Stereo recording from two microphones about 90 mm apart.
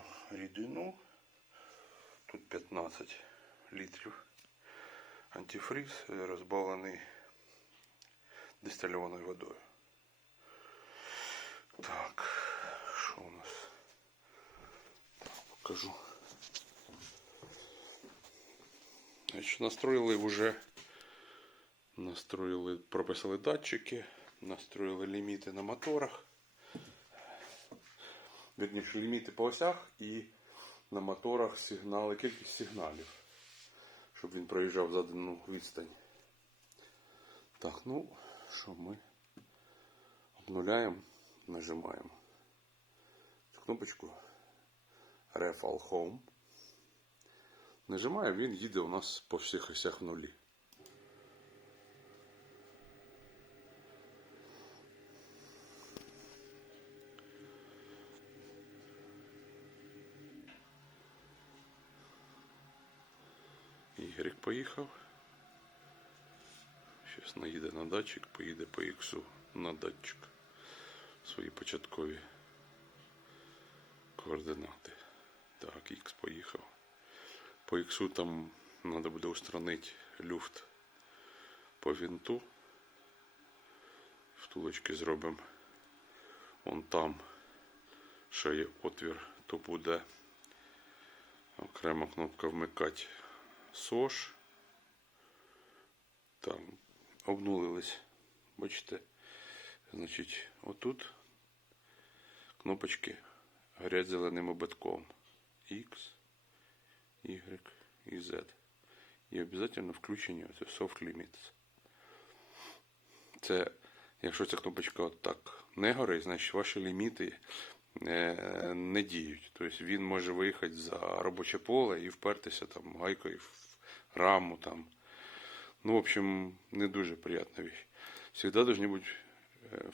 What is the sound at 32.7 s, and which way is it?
Rub, centre (ahead or behind).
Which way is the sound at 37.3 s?
50° right (ahead or behind).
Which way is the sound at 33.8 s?
30° right (ahead or behind).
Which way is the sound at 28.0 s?
20° right (ahead or behind).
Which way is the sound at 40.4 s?
45° right (ahead or behind).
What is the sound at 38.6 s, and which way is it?
Speech, 50° right (ahead or behind).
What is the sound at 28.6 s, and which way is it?
Speech, 30° right (ahead or behind).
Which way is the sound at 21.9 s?
Centre (ahead or behind).